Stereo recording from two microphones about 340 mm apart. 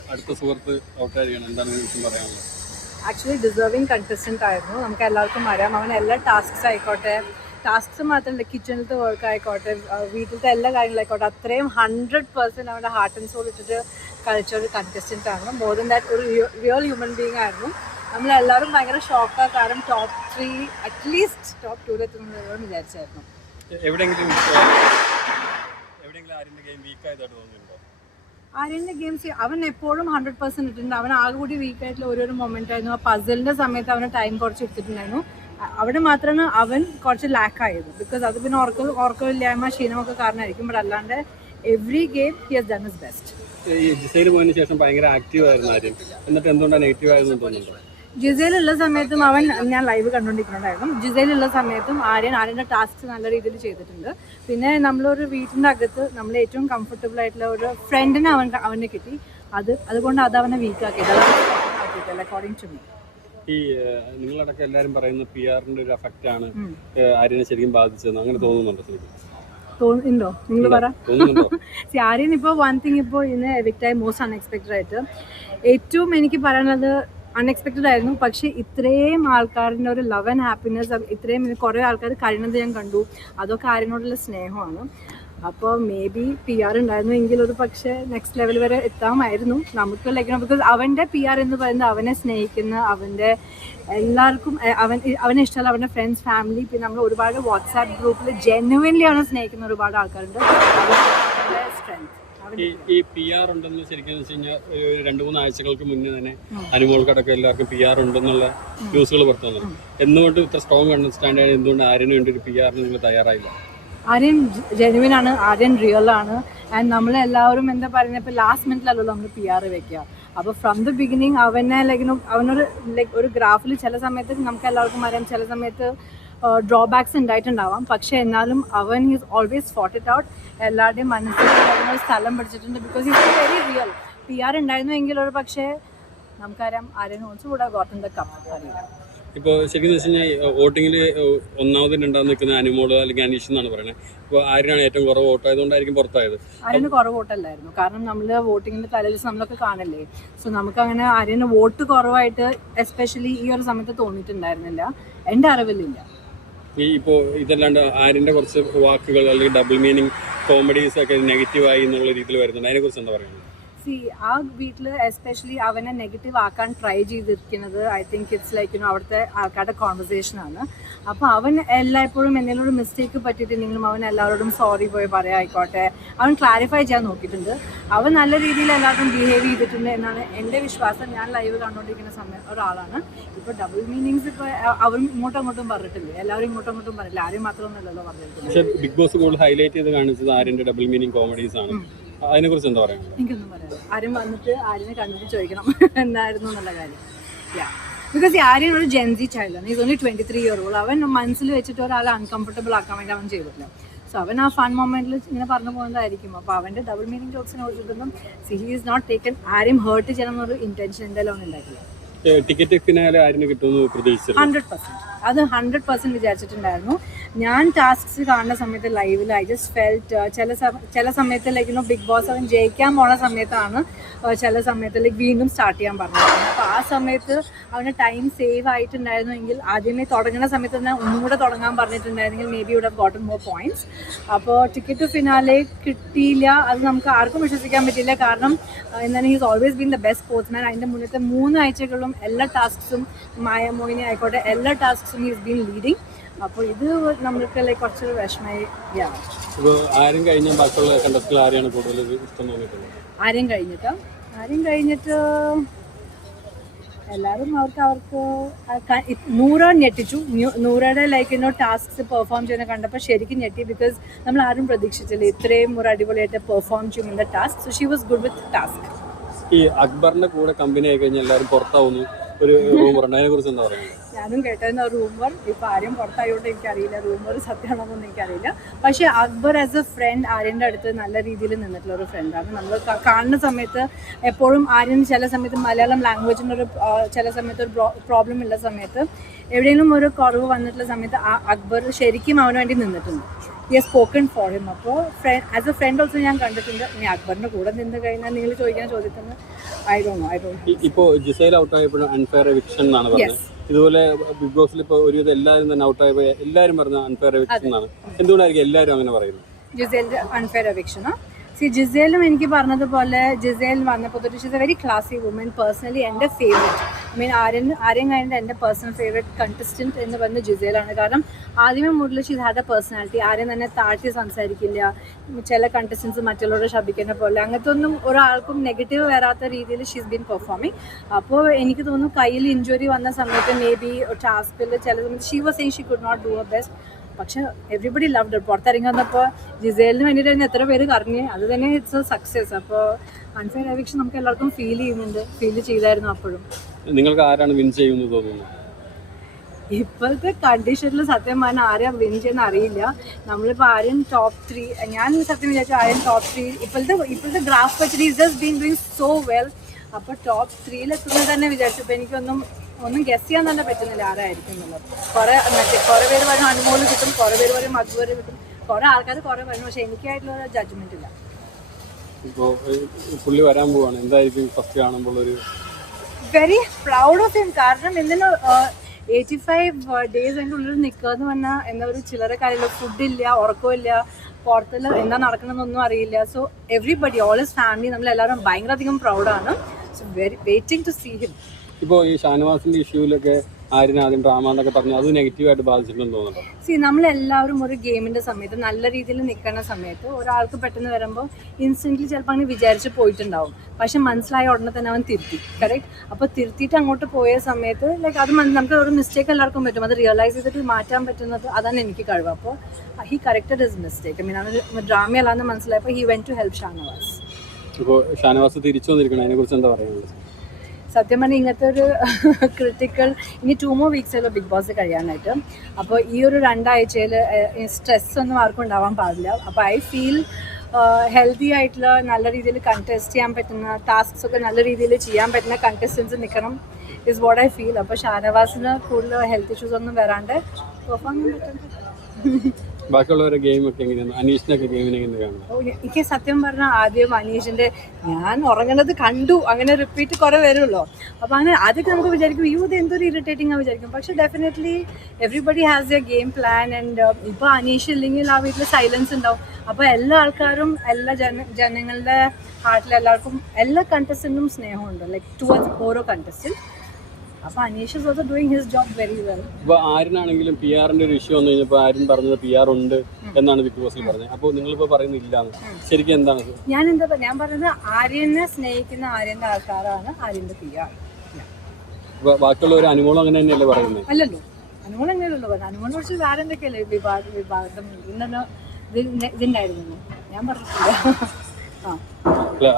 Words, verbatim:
അടുത്ത സുഹൃത്ത് ഔട്ടായിരിക്കണം, എന്താണ് പറയാനുള്ളത്? ആക്ച്വലി ഡിസേർവിങ് കണ്ടസ്റ്റൻ്റ് ആയിരുന്നു, നമുക്ക് എല്ലാവർക്കും അറിയാം. അവൻ എല്ലാ ടാസ്ക്സ് ആയിക്കോട്ടെ, ടാസ്ക്സ് മാത്രമല്ല കിച്ചണിലത്തെ വർക്ക് ആയിക്കോട്ടെ, വീട്ടിലത്തെ എല്ലാ കാര്യങ്ങളായിക്കോട്ടെ, അത്രയും ഹൺഡ്രഡ് പെർസെൻറ്റ് അവൻ്റെ ഹാർട്ട് ആൻഡ് സോൾ ഇട്ടിട്ട് കളിച്ച ഒരു കണ്ടസ്റ്റൻ്റ് ആണ്. മോർ ദൻ ദാറ്റ് ഒരു റിയൽ ഹ്യൂമൻ ബീങ് ആയിരുന്നു. നമ്മളെല്ലാവരും ഭയങ്കര ഷോക്കാണ്, കാരണം top three at least top ടൂലെത്തുന്നതെന്ന് വിചാരിച്ചായിരുന്നു. ആര്യൻ്റെ games അവൻ എപ്പോഴും ഹൺഡ്രഡ് പെർസെൻറ്റ് ഇട്ടിട്ടുണ്ട്. അവൻ ആകെ കൂടി വീക്കായിട്ടുള്ള ഓരോരോ മൊമെൻ്റ് ആയിരുന്നു. ആ പസിലിൻ്റെ സമയത്ത് അവന് ടൈം കുറച്ച് എടുത്തിട്ടുണ്ടായിരുന്നു. അവിടെ മാത്രമാണ് അവൻ കുറച്ച് ലാക്കായത്. ബിക്കോസ് അത് പിന്നെ ഉറക്ക ഉറക്കമില്ലായ്മ ക്ഷീണമൊക്കെ കാരണമായിരിക്കും. ബട്ട് അല്ലാണ്ട് every game he has done his best. ജിസയിലുള്ള സമയത്തും അവൻ, ഞാൻ ലൈവ് കണ്ടുകൊണ്ടിരിക്കുന്നുണ്ടായിരുന്നു, ജിസയിലുള്ള സമയത്തും ആര്യൻ ആര്യൻ്റെ ടാസ്ക് നല്ല രീതിയിൽ ചെയ്തിട്ടുണ്ട്. പിന്നെ നമ്മളൊരു വീട്ടിൻ്റെ അകത്ത് നമ്മൾ ഏറ്റവും കംഫർട്ടബിൾ ആയിട്ടുള്ള ഒരു ഫ്രണ്ടിനെ അവൻ അവനെ കിട്ടി. അത് അതുകൊണ്ട് അത് അവനെ വീക്കാക്കിയത്, അതാണ് അക്കോർഡിംഗ് ടു മീ. ഈ നിങ്ങളടക്കം എല്ലാവരും പറയുന്ന പി ആറിന്റെ ഒരു എഫക്റ്റ് ആണ് ആര്യനെ ശരിക്കും ബാധിച്ചതെന്ന്, അങ്ങനെ തോന്നുന്നുണ്ടോ? തോന്നുന്നുണ്ടോ നിങ്ങൾ പറ. ആര്യൻ ഇപ്പോൾ വൺ തിങ് ഇപ്പോൾ ഇന്ന് എവിക്റ്റായി മോസ്റ്റ് അൺഎക്സ്പെക്റ്റഡ് ആയിട്ട്. ഏറ്റവും എനിക്ക് പറയാനുള്ളത് അൺഎക്സ്പെക്റ്റഡ് ആയിരുന്നു. പക്ഷേ ഇത്രയും ആൾക്കാരുടെ ഒരു ലവ് ആൻഡ് ഹാപ്പിനെസ്, ഇത്രയും കുറേ ആൾക്കാർ കഴിയുന്നത് ഞാൻ കണ്ടു. അതൊക്കെ ആര്യനോടുള്ള സ്നേഹമാണ്. അപ്പോൾ മേ ബി പി ആർ ഉണ്ടായിരുന്നു എങ്കിൽ ഒരു പക്ഷേ നെക്സ്റ്റ് ലെവൽ വരെ എത്താമായിരുന്നു. നമുക്ക് ലൈക്ക് ബിക്കോസ് അവൻ്റെ പി ആർ എന്ന് പറയുന്നത് അവനെ സ്നേഹിക്കുന്ന, അവൻ്റെ എല്ലാവർക്കും അവൻ അവനെ ഇഷ്ടമല്ല, അവൻ്റെ ഫ്രണ്ട്സ്, ഫാമിലി, പിന്നെ നമ്മൾ ഒരുപാട് വാട്സാപ്പ് ഗ്രൂപ്പിൽ ജെന്യുവൻലി അവനെ സ്നേഹിക്കുന്ന ഒരുപാട് ആൾക്കാരുണ്ട്. അവൻ്റെ സ്ട്രെങ്ത്. ഈ പി ആർ ഉണ്ടെന്ന് ശരിക്കും വെച്ച് കഴിഞ്ഞാൽ ഒരു രണ്ട് മൂന്ന് ആഴ്ചകൾക്ക് മുന്നേ തന്നെ അനുമോൾക്കടക്കം എല്ലാവർക്കും പി ആർ ഉണ്ടെന്നുള്ള ന്യൂസുകൾ പുറത്തു വന്നു. എന്തുകൊണ്ട് ഇത്ര സ്ട്രോങ് അണ്ടർസ്റ്റാൻഡ് ആയി, എന്തുകൊണ്ട് ആര്യന് വേണ്ടി ഒരു പി ആറിന് നിങ്ങൾ തയ്യാറായില്ല? ആര്യൻ ജെനുവിൻ ആണ്, ആര്യൻ റിയൽ ആണ്. ആൻഡ് നമ്മളെല്ലാവരും എന്താ പറയുന്നത്, ഇപ്പോൾ ലാസ്റ്റ് മിനിറ്റിലല്ലോ നമ്മൾ പി ആർ വെക്കുക. അപ്പോൾ ഫ്രം ദ ബിഗിനിങ് അവനെ ലൈക്ക് അവനൊരു ലൈക്ക് ഒരു ഗ്രാഫിൽ ചില സമയത്ത് നമുക്ക് എല്ലാവർക്കും അറിയാം, ചില സമയത്ത് ഡ്രോബാക്സ് ഉണ്ടായിട്ടുണ്ടാവാം. പക്ഷേ എന്നാലും അവൻ is always fought it out. എല്ലാവരുടെയും മനസ്സിൽ അവനൊരു സ്ഥലം പിടിച്ചിട്ടുണ്ട്. Because is very real. P R ഉണ്ടായിരുന്നു എങ്കിൽ ഒരു പക്ഷേ നമുക്കറിയാം Aryan also would have ഗോട്ടൻ the cup. അറിയില്ല. ഇപ്പോൾ ശരിക്കും വെച്ച് കഴിഞ്ഞാൽ വോട്ടിങ്ങിൽ ഒന്നാമത് രണ്ടാമത് നിൽക്കുന്ന അനുമോള് അല്ലെങ്കിൽ അനീഷ് എന്നാണ് പറയുന്നത്. ഇപ്പോൾ ആര്യനാണ് ഏറ്റവും കുറവ് വോട്ടായതുകൊണ്ടായിരിക്കും പുറത്തായത്. ആര്യന് കുറവ് വോട്ടല്ലായിരുന്നു, കാരണം നമ്മൾ വോട്ടിങ്ങിൻ്റെ തലേദിവസം നമ്മളൊക്കെ കാണില്ലേ. സോ നമുക്കങ്ങനെ ആര്യന് വോട്ട് കുറവായിട്ട് എസ്പെഷ്യലി ഈ ഒരു സമയത്ത് തോന്നിയിട്ടുണ്ടായിരുന്നില്ല, എൻ്റെ അറിവിലില്ല. ഈ ഇപ്പോൾ ഇതല്ലാണ്ട് ആര്യൻ്റെ കുറച്ച് വാക്കുകൾ അല്ലെങ്കിൽ ഡബിൾ മീനിങ് കോമഡീസ് ഒക്കെ നെഗറ്റീവായി എന്നുള്ള രീതിയിൽ വരുന്നുണ്ട്. അതിനെക്കുറിച്ച് എന്താ പറയുന്നത്? സി ആ വീട്ടിൽ എസ്പെഷ്യലി അവനെ നെഗറ്റീവ് ആക്കാൻ ട്രൈ ചെയ്തിരിക്കുന്നത് I think it's like you know അവിടുത്തെ ആൾക്കാരുടെ കോൺവെർസേഷനാണ്. അപ്പോൾ അവൻ എല്ലായ്പ്പോഴും എന്തെങ്കിലും ഒരു മിസ്റ്റേക്ക് പറ്റിയിട്ടുണ്ടെങ്കിലും അവൻ എല്ലാവരോടും സോറി പോയി പറയായിക്കോട്ടെ, അവൻ ക്ലാരിഫൈ ചെയ്യാൻ നോക്കിയിട്ടുണ്ട്. അവൻ നല്ല രീതിയിൽ എല്ലാവരും ബിഹേവ് ചെയ്തിട്ടുണ്ട് എന്നാണ് എൻ്റെ വിശ്വാസം. ഞാൻ ലൈവ് കണ്ടുകൊണ്ടിരിക്കുന്ന സമയം ഒരാളാണ്. ഇപ്പോൾ ഡബിൾ മീനിങ്സ് ഇപ്പോൾ അവരും ഇങ്ങോട്ടും അങ്ങോട്ടും പറഞ്ഞിട്ടില്ലേ, എല്ലാവരും ഇങ്ങോട്ടും അങ്ങോട്ടും പറഞ്ഞില്ല, ആരും മാത്രമൊന്നുമല്ലല്ലോ പറഞ്ഞിരിക്കുന്നത്. ബിഗ് ബോസ് കൂടുതൽ ഹൈലൈറ്റ് ചെയ്ത് കാണിച്ചത് ആര്യൻ്റെ ഡബിൾ മീനിങ് കോമഡീസ് ആണ്. അതിനെ കുറിച്ച് എന്താ പറയുക? എനിക്കൊന്നും പറയാം. ആരും വന്നിട്ട് ആര്യനെ കണ്ടിട്ട് ചോദിക്കണം എന്തായിരുന്നു എന്നുള്ള കാര്യം. യാ ബിക്കോസ് ആര്യൻ ഒരു Jency ചൈൽഡാണ്. Is only twenty three year old. അവൻ മനസ്സിൽ വെച്ചിട്ട് ഒരാളെ അൺകംഫർട്ടബിൾ ആക്കാൻ വേണ്ടി അവൻ ചെയ്തിട്ടില്ല. സോ അവൻ ആ ഫൺ മൊമെന്റിൽ ഇങ്ങനെ പറഞ്ഞു പോകുന്നതായിരിക്കും. അപ്പോൾ അവൻ്റെ double meaning ജോക്സിനെ കുറിച്ചിട്ടൊന്നും C he is not taken ആരും ഹേർട്ട് ചെയ്യണം എന്നൊരു ഇന്റൻഷൻ എന്തായാലും ഒന്നും ഉണ്ടായിട്ടില്ല. ഹൺഡ്രഡ് പെർസെന്റ് അത് ഹൺഡ്രഡ് പെർസെന്റ് വിചാരിച്ചിട്ടുണ്ടായിരുന്നു. ഞാൻ ടാസ്ക്സ് കാണുന്ന സമയത്ത് ലൈവിൽ ഐ ജസ്റ്റ് ഫെൽറ്റ് ചില ചില സമയത്ത് ലൈക്ക് യുനോ ബിഗ് ബോസ് അവൻ ജയിക്കാൻ പോണ സമയത്താണ് ചില സമയത്ത് ലൈക്ക് വീണ്ടും സ്റ്റാർട്ട് ചെയ്യാൻ പറഞ്ഞത്. അപ്പോൾ ആ സമയത്ത് അവന് ടൈം സേവ് ആയിട്ടുണ്ടായിരുന്നു എങ്കിൽ ആദ്യമേ തുടങ്ങുന്ന സമയത്ത് തന്നെ ഒന്നും കൂടെ തുടങ്ങാൻ പറഞ്ഞിട്ടുണ്ടായിരുന്നെങ്കിൽ may be would have gotten more points. അപ്പോൾ ടിക്കറ്റ് ഫിനാലെ കിട്ടിയില്ല, അത് നമുക്ക് ആർക്കും വിശ്വസിക്കാൻ പറ്റില്ല. കാരണം എന്താണ് he's always been the best sportsman. അതിൻ്റെ മുന്നത്തെ മൂന്ന് ആഴ്ചകളും എല്ലാ ടാസ്ക്സും മായ മോഹിനി ആയിക്കോട്ടെ എല്ലാ ടാസ്ക്സും ഹീസ് ബീൻ ലീഡിങ്. അപ്പോൾ ഇത് നമ്മൾക്ക് ലൈക്ക് കുറച്ചൊരു വിഷമമായി. ആരും കഴിഞ്ഞ ആരും കഴിഞ്ഞിട്ട് ആരും കഴിഞ്ഞിട്ട് എല്ലാവരും അവർക്ക് അവർക്ക് നൂറാണ് ഞെട്ടിച്ചു. നൂറയുടെ ലൈക്ക് ഇന്നോ ടാസ്ക്സ് പെർഫോം ചെയ്യുന്ന കണ്ടപ്പോൾ ശരിക്കും ഞെട്ടി. ബിക്കോസ് നമ്മൾ ആരും പ്രതീക്ഷിച്ചില്ല ഇത്രയും ഒരു അടിപൊളിയായിട്ട് പെർഫോം ചെയ്യുന്ന task. So she was good with task. ഈ അക്ബറിന്റെ കൂടെ കമ്പനി ആയി കഴിഞ്ഞാൽ എല്ലാവരും പുറത്താവുന്നു ഒരു റൂമർ ഉണ്ട്, അതിനെ കുറിച്ച് എന്താ പറയുക? ഞാനും കേട്ടിരുന്ന റൂമർ. ഇപ്പം ആരും പുറത്തായോണ്ട് എനിക്കറിയില്ല, റൂമർ സത്യമാണോന്നും എനിക്കറിയില്ല. പക്ഷേ അക്ബർ ആസ് എ ഫ്രണ്ട് ആര്യൻ്റെ അടുത്ത് നല്ല രീതിയിൽ നിന്നിട്ടുള്ള ഒരു ഫ്രണ്ടാണ്. നമ്മൾ കാണുന്ന സമയത്ത് എപ്പോഴും ആര്യൻ ചില സമയത്ത് മലയാളം ലാംഗ്വേജിനൊരു ചില സമയത്ത് ഒരു പ്രോബ്ലം ഉള്ള സമയത്ത് എവിടെയെങ്കിലും ഒരു കുറവ് വന്നിട്ടുള്ള സമയത്ത് അക്ബർ ശരിക്കും അവന് വേണ്ടി നിന്നിട്ടുണ്ട്. He has spoken for him. അപ്പോൾ front as a friend also ഞാൻ കണ്ടിട്ടുണ്ട്. ഇനി അക്ബറിൻ്റെ കൂടെ നിന്ന് കഴിഞ്ഞാൽ നിങ്ങൾ ചോദിക്കാൻ ചോദിക്കുന്നത് I don't know I don't know. ഇപ്പോൾ ജിസൈൽ ഔട്ടായപ്പോഴും അൺഫെയർ എവിക്ഷൻ എന്നാണ് പറഞ്ഞത്. ഇതുപോലെ ബിഗ് ബോസിൽ ഇപ്പോൾ ഒരുവിധം എല്ലാവരും തന്നെ ഔട്ടായപ്പോൾ എല്ലാവരും പറഞ്ഞ അൺഫെയർ എവിക്ഷൻ എന്നാണ്. എന്തുകൊണ്ടായിരിക്കും എല്ലാവരും അങ്ങനെ പറയുന്നത്? ജിസൈലിൻ്റെ അൺഫെയർ എവിക്ഷനോ? സി ജിസൈലും എനിക്ക് പറഞ്ഞതുപോലെ ജിസൈൽ വന്നപ്പോൾ തൊട്ട് she's A very ക്ലാസി woman. Personally എൻ്റെ favourite I mean Aryan Aryan കഴിഞ്ഞിട്ട് എൻ്റെ പേഴ്സണൽ ഫേവറേറ്റ് കണ്ടസ്റ്റൻറ്റ് എന്ന് പറയുന്നത് ജിസൈലാണ്. കാരണം ആദ്യമേ മുതൽ she's had A personality. Aryan തന്നെ താഴ്ത്തി സംസാരിക്കില്ല. ചില കണ്ടസ്റ്റൻസ് മറ്റുള്ളവരെ ശപിക്കുന്ന പോലെ അങ്ങനത്തെ ഒന്നും ഒരാൾക്കും നെഗറ്റീവ് വരാത്ത രീതിയിൽ ഷീസ് ബീൻ പെർഫോമിങ്. അപ്പോൾ എനിക്ക് തോന്നുന്നു കയ്യിൽ ഇഞ്ചുറി വന്ന സമയത്ത് മേ ബി ടാസ്കിൽ ചില സമയത്ത് she was saying she could not do Har best. പക്ഷെ എവറിബഡി ലവ്ഡ്. പുറത്തിറങ്ങി വന്നപ്പോൾ ജിസൈലിന് വേണ്ടിയിട്ട് തന്നെ എത്ര പേര് കറങ്ങി, അത് തന്നെ ഇറ്റ്സ് എ സക്സസ്. അപ്പോൾ അൺഫെയർ എവിക്ഷൻ നമുക്ക് എല്ലാവർക്കും ഫീൽ ചെയ്യുന്നുണ്ട്, ഫീൽ ചെയ്തായിരുന്നു അപ്പോഴും. നിങ്ങൾക്ക് ആരാണ് വിൻ ചെയ്യുന്നത് തോന്നുന്നു? ഇപ്പോഴത്തെ കണ്ടീഷനിൽ സത്യം പറഞ്ഞാൽ ആരെയാ വിൻ ചെയ്യുന്ന അറിയില്ല. നമ്മളിപ്പോൾ ആര്യൻ ടോപ്പ് ത്രീ, ഞാൻ സത്യം വിചാരിച്ചു ആര്യൻ ടോപ്പ് ത്രീ ഇപ്പോഴത്തെ ഇപ്പോഴത്തെ ഗ്രാഫ് വെച്ചിട്ട് is just been doing so well. അപ്പോൾ ടോപ്പ് ത്രീയിലെത്തുന്നത് തന്നെ വിചാരിച്ചു. ഇപ്പോൾ എനിക്കൊന്നും ഒന്നും ഗസ് ചെയ്യാൻ തന്നെ പറ്റുന്നില്ല ആരായിരിക്കും എന്നുള്ളത്. കുറേ മറ്റേ കുറേ പേര് പറയും അനുമോള് കിട്ടും, കുറേ പേര് പറയും അക്ബർ കിട്ടും, കുറേ ആൾക്കാർ കുറേ പറയും. പക്ഷേ എനിക്കായിട്ടുള്ള ഒരു ജഡ്ജ്മെന്റ് ഇല്ല. ഇപ്പോൾ പുള്ളി വരാൻ പോവാണ്, എന്തായിരിക്കും ഫസ്റ്റ് കാണുമ്പോൾ ഒരു വെരി പ്രൗഡ് ഓഫ് ഹിം. കാരണം എന്തിനാ എയ്റ്റി ഫൈവ് ഡേയ്സ് അതിൻ്റെ ഉള്ളിൽ നിൽക്കുക എന്ന് പറഞ്ഞാൽ എന്താ ഒരു ചില്ലറ കാര്യമില്ല. ഫുഡില്ല, ഉറക്കമില്ല, പുറത്തിൽ എന്താ നടക്കണമെന്നൊന്നും അറിയില്ല. So everybody all his family നമ്മളെല്ലാവരും ഭയങ്കര അധികം പ്രൗഡാണ്. So very waiting to see him. ഇപ്പോൾ ഈ ഷാനവാസിന്റെ ഇഷ്യൂലൊക്കെ ആര്യൻ ആദ്യം ഡ്രാമ എന്നൊക്കെ പറഞ്ഞു, അത് നെഗറ്റീവായിട്ട് ബാധിച്ചിട്ടുണ്ടെന്ന് തോന്നുന്നുണ്ടോ? സി നമ്മളെല്ലാവരും ഒരു ഗെയിമിൻ്റെ സമയത്ത് നല്ല രീതിയിൽ നിൽക്കുന്ന സമയത്ത് ഒരാൾക്ക് പെട്ടെന്ന് വരുമ്പോൾ ഇൻസ്റ്റൻ്റ്ലി ചിലപ്പോൾ അങ്ങനെ വിചാരിച്ച് പോയിട്ടുണ്ടാവും. പക്ഷെ മനസ്സിലായ ഉടനെ തന്നെ അവൻ തിരുത്തി. കറക്റ്റ്. അപ്പോൾ തിരുത്തിയിട്ട് അങ്ങോട്ട് പോയ സമയത്ത് ലൈക്ക് അത് നമുക്ക് ഒരു മിസ്റ്റേക്ക് എല്ലാവർക്കും പറ്റും. അത് റിയലൈസ് ചെയ്തിട്ട് മാറ്റാൻ പറ്റുന്നത് അതാണ് എനിക്ക് കഴിവ്. അപ്പോൾ he corrected his mistake. I mean അത് ഡ്രാമയല്ലാന്ന് മനസ്സിലായപ്പോൾ he went to help Shanavas. ഇപ്പോൾ ഷാനവാസ് തിരിച്ചു വന്നിരിക്കണം, അതിനെക്കുറിച്ച് എന്താ പറയുന്നത്? സത്യം പറഞ്ഞാൽ ഇങ്ങനത്തെ ഒരു ക്രിട്ടിക്കൽ ഇനി ടു മോർ വീക്സല്ലോ ബിഗ് ബോസ് കഴിയാനായിട്ട്. അപ്പോൾ ഈ ഒരു രണ്ടാഴ്ചയിൽ സ്ട്രെസ് ഒന്നും ആർക്കും ഉണ്ടാവാൻ പാടില്ല. അപ്പോൾ ഐ ഫീൽ ഹെൽത്തി ആയിട്ടുള്ള നല്ല രീതിയിൽ കണ്ടസ്റ്റ് ചെയ്യാൻ പറ്റുന്ന ടാസ്ക്സ് ഒക്കെ നല്ല രീതിയിൽ ചെയ്യാൻ പറ്റുന്ന കണ്ടസ്റ്റൻസ് നിൽക്കണം ഇസ് വാട്ട് ഐ ഫീൽ. അപ്പോൾ ഷാനവാസിന് കൂടുതൽ ഹെൽത്ത് ഇഷ്യൂസ് ഒന്നും വരാണ്ട് പെർഫോം ചെയ്യാൻ പറ്റുന്നുണ്ട്. ബാക്കിയുള്ളവരുടെ ഗെയിമൊക്കെ എങ്ങനെയാണ്? അനീഷിനൊക്കെ ഗെയിമിനെ എങ്ങനെയാണ്? ഓ എനിക്ക് സത്യം പറഞ്ഞാൽ ആദ്യം അനീഷിൻ്റെ ഞാൻ ഉറങ്ങുന്നത് കണ്ടു അങ്ങനെ റിപ്പീറ്റ് കുറേ വരുമല്ലോ. അപ്പോൾ അങ്ങനെ അതൊക്കെ നമുക്ക് വിചാരിക്കും യൂ ഇത് എന്തൊരു ഇറിറ്റേറ്റിംഗ് ആ വിചാരിക്കും. പക്ഷേ definitely everybody has A game plan. And ഇപ്പോൾ അനീഷ് ഇല്ലെങ്കിൽ ആ വീട്ടിൽ സൈലൻസ് ഉണ്ടാവും. അപ്പോൾ എല്ലാ ആൾക്കാരും എല്ലാ ജന ജനങ്ങളുടെ ഹാർട്ടിലെല്ലാവർക്കും എല്ലാ കണ്ടസ്റ്റൻറ്റും സ്നേഹമുണ്ട് ലൈക്ക് ടുവേർഡ്സ് ഓരോ കണ്ടസ്റ്റൻറ്റ്. അപ്പോൾ Aneesh is also doing his job very well. ഇപ്പോൾ ആര്യനാണെങ്കിലും പി ആറിൻ്റെ ഒരു ഇഷ്യൂ വന്നു കഴിഞ്ഞപ്പോൾ ആര്യൻ പറഞ്ഞത് പി ആർ ഉണ്ട് എന്നാണ് ബിഗ് ബോസിൽ പറഞ്ഞത്. അപ്പോൾ നിങ്ങളിപ്പോൾ പറയുന്നില്ലാന്ന് ശരിക്കും എന്താണ്? ഞാൻ എന്താ ഞാൻ പറയുന്നത് ആര്യനെ സ്നേഹിക്കുന്ന ആര്യൻ്റെ ആൾക്കാരാണ് ആര്യൻ്റെ പി ആർ. ബാക്കിയുള്ള ഒരു അനുമോളം അങ്ങനെ തന്നെയല്ലേ പറയുന്നത്? അല്ലല്ലോ, അനുമോളം എങ്ങനെയല്ലോ പറഞ്ഞത്. അനുമോളെ കുറിച്ച് വേറെ എന്തൊക്കെയല്ലേ വിഭാഗ വിഭാഗം ഇന്നുണ്ടായിരുന്നു ഞാൻ പറഞ്ഞിട്ടില്ല. ആ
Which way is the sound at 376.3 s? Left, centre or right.
Centre.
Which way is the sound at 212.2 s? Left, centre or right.
Right.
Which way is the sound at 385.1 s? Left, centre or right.
Centre.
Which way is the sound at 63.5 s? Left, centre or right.
Right.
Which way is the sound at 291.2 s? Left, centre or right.
Centre.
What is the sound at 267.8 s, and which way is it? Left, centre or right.
Speech, right.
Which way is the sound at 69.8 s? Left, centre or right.
Centre.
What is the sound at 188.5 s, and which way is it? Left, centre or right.
Speech, right.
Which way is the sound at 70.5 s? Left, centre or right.
Centre.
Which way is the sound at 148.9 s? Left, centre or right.
Centre.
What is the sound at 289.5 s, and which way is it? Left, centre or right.
Speech, centre.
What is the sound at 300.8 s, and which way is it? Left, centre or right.
Speech, centre.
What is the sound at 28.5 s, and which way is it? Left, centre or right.
Speech, centre.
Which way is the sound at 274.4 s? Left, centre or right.
Centre.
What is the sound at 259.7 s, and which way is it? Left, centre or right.
Speech, centre.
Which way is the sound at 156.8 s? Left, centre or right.
Right.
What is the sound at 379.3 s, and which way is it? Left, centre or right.
Speech, centre.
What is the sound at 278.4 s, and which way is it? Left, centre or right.
Speech, centre.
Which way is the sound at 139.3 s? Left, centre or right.
Centre.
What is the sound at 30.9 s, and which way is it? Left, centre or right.
Speech, centre.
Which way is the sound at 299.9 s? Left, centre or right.
Centre.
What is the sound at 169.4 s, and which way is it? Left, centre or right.
Speech, centre.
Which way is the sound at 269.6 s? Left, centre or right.
Centre.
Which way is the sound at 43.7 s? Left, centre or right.
Right.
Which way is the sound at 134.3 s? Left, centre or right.
Centre.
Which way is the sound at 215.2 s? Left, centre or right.
Centre.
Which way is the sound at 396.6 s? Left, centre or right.
Centre.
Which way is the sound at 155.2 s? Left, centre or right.
Centre.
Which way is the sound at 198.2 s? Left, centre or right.
Centre.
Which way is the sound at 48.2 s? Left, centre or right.
Centre.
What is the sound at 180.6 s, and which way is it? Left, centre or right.
Speech, centre.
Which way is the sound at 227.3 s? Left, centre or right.
Centre.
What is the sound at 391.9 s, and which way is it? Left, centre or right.
Speech, centre.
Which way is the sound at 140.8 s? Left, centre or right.
Centre.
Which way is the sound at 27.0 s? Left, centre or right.
Right.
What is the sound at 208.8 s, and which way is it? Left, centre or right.
Speech, centre.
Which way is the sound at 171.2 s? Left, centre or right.
Centre.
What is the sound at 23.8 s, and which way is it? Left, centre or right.
Speech, right.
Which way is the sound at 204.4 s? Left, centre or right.
Centre.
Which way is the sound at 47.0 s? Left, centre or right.
Right.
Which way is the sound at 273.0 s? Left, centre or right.
Centre.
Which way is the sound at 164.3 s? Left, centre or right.
Centre.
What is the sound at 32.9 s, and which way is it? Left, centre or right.
Speech, centre.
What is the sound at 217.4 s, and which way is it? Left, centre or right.
Speech, centre.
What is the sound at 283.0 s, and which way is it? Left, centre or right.
Speech, centre.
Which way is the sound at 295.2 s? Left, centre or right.
Centre.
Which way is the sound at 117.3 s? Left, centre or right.
Centre.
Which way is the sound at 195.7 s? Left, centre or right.
Centre.